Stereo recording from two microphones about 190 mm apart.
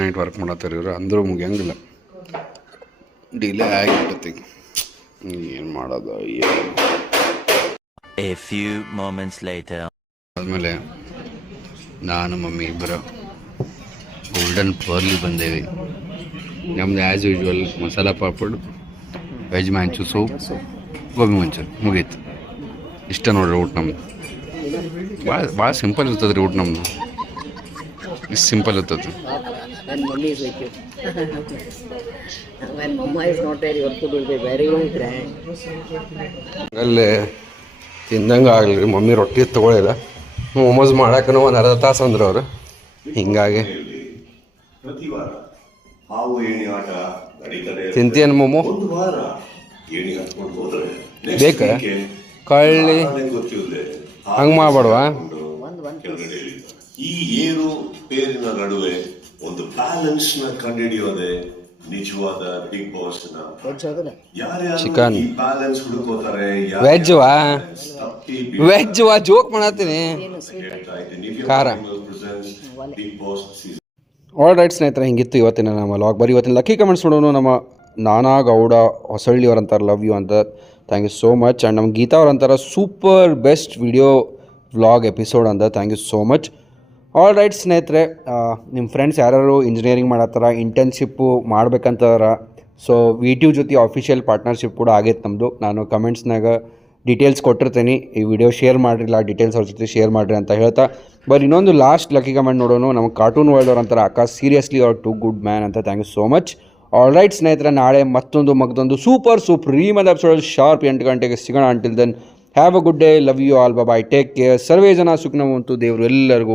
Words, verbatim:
Night work ಮಾಡತ್ತಾರೆ ಇವರು, ಅಂದರೂ ಮುಗಿಯಂಗಿಲ್ಲ, delay ಆಗಿಬಿಟ್ಟತಿ. ಏನು ಮಾಡೋದು? A few moments later. ಆದಮೇಲೆ ನಾನು ಮಮ್ಮಿ ಇಬ್ಬರು ಗೋಲ್ಡನ್ ಪರ್ಲಿ ಬಂದೇವಿ. ನಮ್ದು as usual masala papad, veg ಮ್ಯಾಂಚು soup, gobi manchurian, ಮುಗೀತು. ಇಷ್ಟ ನೋಡ್ರಿ ಊಟ ನಮ್ದು. ಭಾಳ ಭಾಳ ಸಿಂಪಲ್ ಇರ್ತದೆ ರೀ ಊಟ ನಮ್ಮದು, ಇಷ್ಟು ಸಿಂಪಲ್ ಇರ್ತದೆ. And mummy is like you. When mama is not there, your food will be very grand. ಅಲ್ಲೇ ತಿಂದಂಗೆ ಆಗಲಿ. ಮಮ್ಮಿ ರೊಟ್ಟಿ ತೊಗೊಳಿಲ್ಲ, ಮೊಮೋಸ್ ಮಾಡಕ್ಕೂ ಒಂದು ಅರ್ಧ ತಾಸು ಅಂದ್ರೆ ಅವರು. ಹಿಂಗಾಗಿ ತಿಂತೀಯನ್ ಮೊಮೋ ಬೇಕಾ? ಕಳ್ಳಿ ಹಂಗೆ ಮಾಡಬೇಡವಾ? ಈ ಏರು ಪೇರಿನ ನಡುವೆ ಒಂದು ಬ್ಯಾಲೆನ್ಸ್ ನ ಕಂಡುಹಿಡಿಯೋದೆ ನಿಜವಾದ ಬಿಗ್ ಬಾಸ್ ನ. Chicken balance ಹುಡುಕೋತಾರೆ. ವೆಜ್ ವಾ ವೆಜ್ ವಾ ಜೋಕ್ ಮಾಡತ್ತೀನಿ. ಖಾರ. ಆಲ್ ರೈಟ್ ಸ್ನೇಹಿತರೆ, ಹಿಂಗಿತ್ತು ಇವತ್ತಿನ ನಮ್ಮ ಲಾಗ್. ಬರೀ ಇವತ್ತಿನ ಲಕ್ಕಿ ಕಮೆಂಟ್ಸ್ ನೋಡೋನು. ನಮ್ಮ ನಾನಾ ಗೌಡ ಹೊಸಳ್ಳಿ ಅವ್ರಂತಾರೆ ಲವ್ ಯು ಅಂತ, thank you so much. And ನಮ್ಮ Geetha ಅವ್ರಂತಾರೆ super best video vlog episode ಅಂತ, thank you so much. All right ಸ್ನೇಹಿತರೆ, ನಿಮ್ಮ ಫ್ರೆಂಡ್ಸ್ ಯಾರು engineering ಮಾಡತ್ತಾರ, internship ಮಾಡ್ಬೇಕಂತಾರ, so we T U ಜೊತೆ ಆಫಿಷಿಯಲ್ ಪಾರ್ಟ್ನರ್ಶಿಪ್ ಕೂಡ ಆಗೈತೆ ನಮ್ಮದು. ನಾನು ಕಮೆಂಟ್ಸ್ನಾಗ ಡೀಟೇಲ್ಸ್ ಕೊಟ್ಟಿರ್ತೀನಿ, ಈ ವಿಡಿಯೋ ಶೇರ್ ಮಾಡಿರಲಿಲ್ಲ, ಡೀಟೇಲ್ಸ್ ಅವ್ರ ಜೊತೆ ಶೇರ್ ಮಾಡಿರಿ ಅಂತ ಹೇಳ್ತಾ. ಬಟ್ ಇನ್ನೊಂದು ಲಾಸ್ಟ್ ಲಕ್ಕಿ ಕಮೆಂಟ್ ನೋಡೋಣ. ನಮ್ಮ ಕಾರ್ಟೂನ್ ವರ್ಲ್ಡ್ ಅವ್ರು ಅಂತಾರೆ ಆಕಾಶ್ ಸೀರಿಯಸ್ಲಿ ಅವ್ರ ಟು ಗುಡ್ ಮ್ಯಾನ್ ಅಂತ, thank you so much. All right ಸ್ನೇಹಿತರೆ, ನಾಳೆ ಮತ್ತೊಂದು ಮಗದೊಂದು ಸೂಪರ್ ಸೂಪರ್ ರೀಮದ ಎಪಿಸೋಡ್ ಶಾರ್ಪ್ ಎಂಟು ಗಂಟೆಗೆ ಸಿಗೋಣ. Until then have a good day, love you all, bye, take care. ಸರ್ವೇ ಜನ ಸುಖನವಂತು, ದೇವರು ಎಲ್ಲರಿಗೂ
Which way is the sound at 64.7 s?
20° left (ahead or behind).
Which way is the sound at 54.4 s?
10° left (ahead or behind).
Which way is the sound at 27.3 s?
Centre (ahead or behind).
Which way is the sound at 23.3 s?
Centre (ahead or behind).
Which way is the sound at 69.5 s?
20° left (ahead or behind).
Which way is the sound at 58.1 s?
70° left (ahead or behind).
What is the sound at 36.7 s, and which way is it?
A man's voice, 15° left (ahead or behind).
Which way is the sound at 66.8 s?
20° left (ahead or behind).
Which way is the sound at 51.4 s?
5° left (ahead or behind).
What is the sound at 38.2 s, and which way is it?
A man's voice, centre (ahead or behind).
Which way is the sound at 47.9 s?
10° left (ahead or behind).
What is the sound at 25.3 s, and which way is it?
A man's voice, 10° left (ahead or behind).